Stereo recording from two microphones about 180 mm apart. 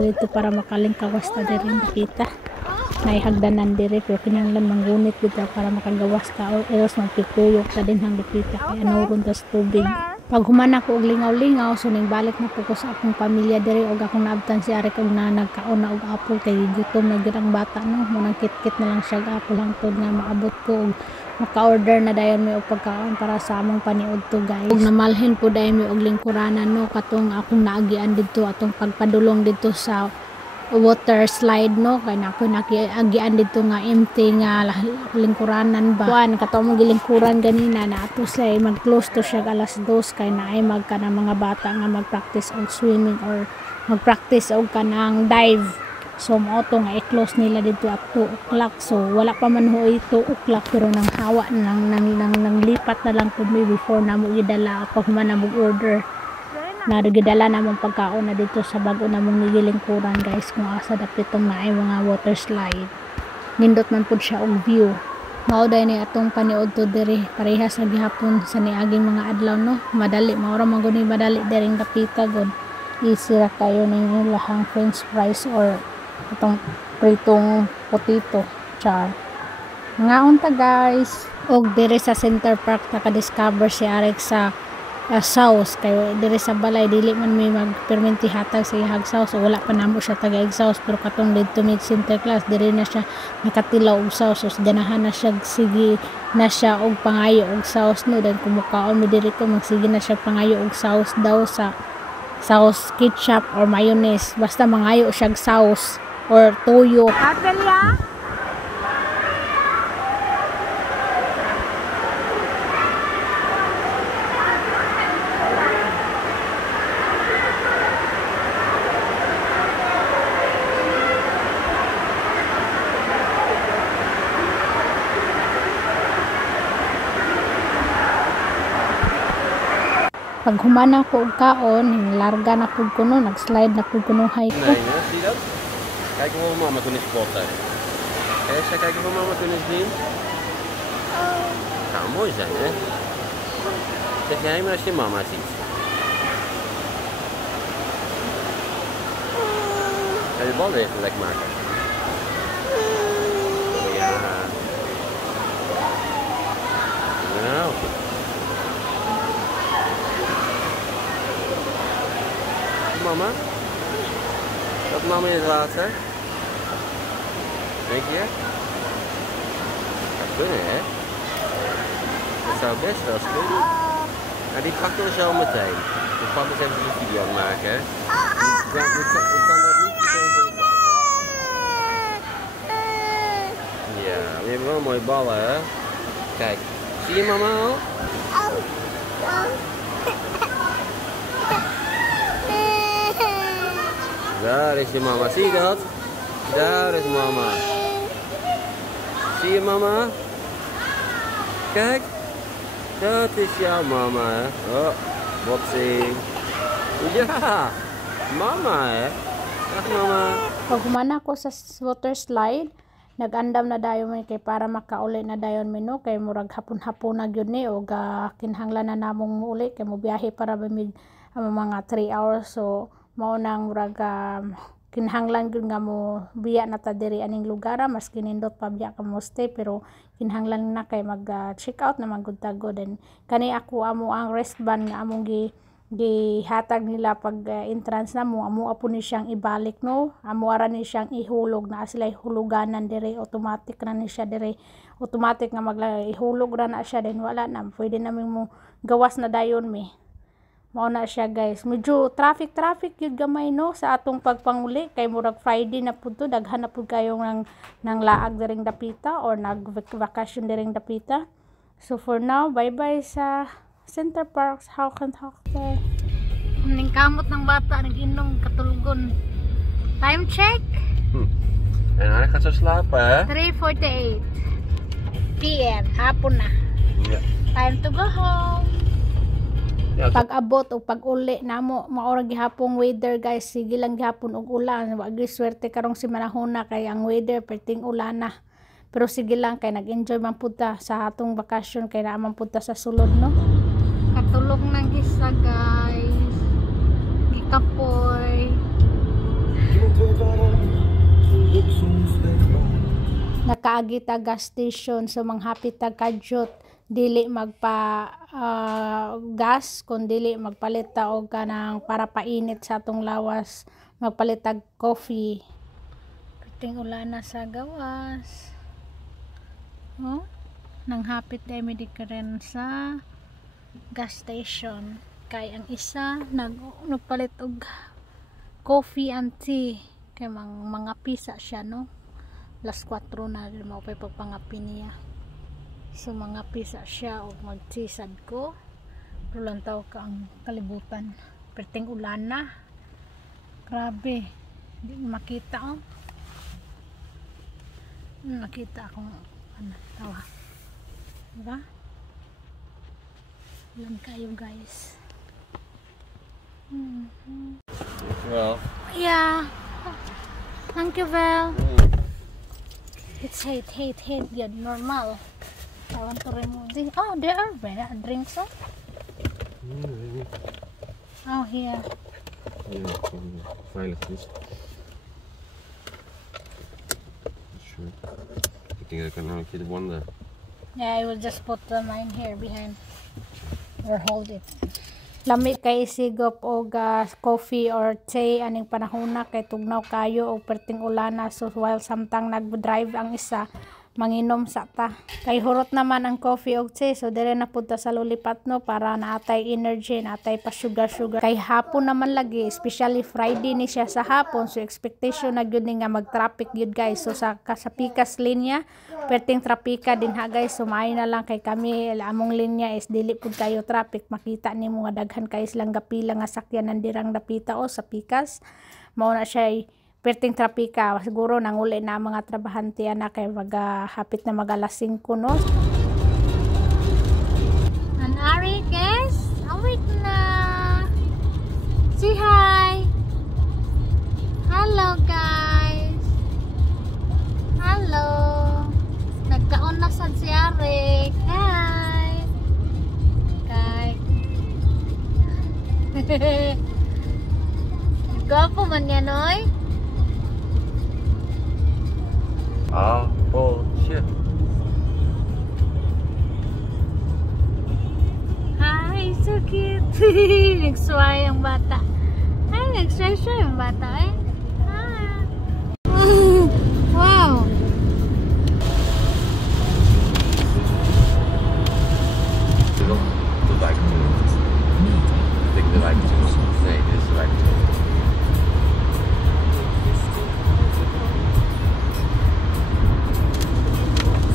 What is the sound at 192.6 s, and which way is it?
Baby cry, centre (ahead or behind).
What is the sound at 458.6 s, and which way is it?
Music, 5° right (ahead or behind).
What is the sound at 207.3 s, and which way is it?
Speech, 10° right (ahead or behind).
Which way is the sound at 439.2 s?
Centre (ahead or behind).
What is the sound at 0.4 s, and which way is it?
Speech, centre (ahead or behind).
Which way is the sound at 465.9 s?
20° right (ahead or behind).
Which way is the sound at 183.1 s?
10° right (ahead or behind).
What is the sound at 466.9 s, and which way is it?
Vehicle, 25° right (ahead or behind).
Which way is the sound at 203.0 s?
15° right (ahead or behind).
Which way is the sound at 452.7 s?
5° left (ahead or behind).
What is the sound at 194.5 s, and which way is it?
Speech, 15° right (ahead or behind).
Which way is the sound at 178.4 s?
10° right (ahead or behind).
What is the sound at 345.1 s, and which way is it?
A woman's voice, 10° right (ahead or behind).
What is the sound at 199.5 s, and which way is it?
Speech, 10° right (ahead or behind).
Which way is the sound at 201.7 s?
15° right (ahead or behind).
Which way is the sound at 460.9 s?
10° right (ahead or behind).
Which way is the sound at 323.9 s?
5° right (ahead or behind).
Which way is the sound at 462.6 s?
5° right (ahead or behind).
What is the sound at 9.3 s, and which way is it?
Speech, centre (ahead or behind).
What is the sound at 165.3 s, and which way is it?
Speech, 15° right (ahead or behind).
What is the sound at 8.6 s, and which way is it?
Speech, 15° right (ahead or behind).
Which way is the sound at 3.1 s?
Centre (ahead or behind).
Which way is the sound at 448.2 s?
Centre (ahead or behind).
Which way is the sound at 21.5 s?
Centre (ahead or behind).